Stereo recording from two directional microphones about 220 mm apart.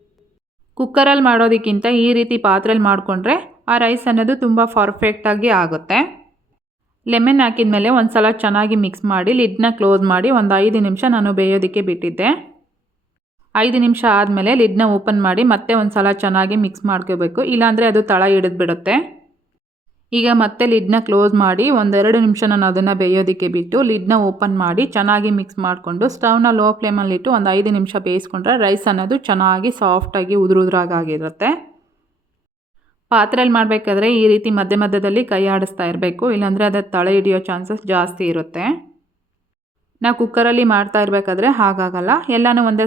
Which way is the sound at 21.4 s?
10° right (ahead or behind).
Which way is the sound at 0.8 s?
5° right (ahead or behind).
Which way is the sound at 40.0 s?
10° right (ahead or behind).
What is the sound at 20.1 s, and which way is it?
A woman's voice, 5° right (ahead or behind).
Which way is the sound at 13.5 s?
5° right (ahead or behind).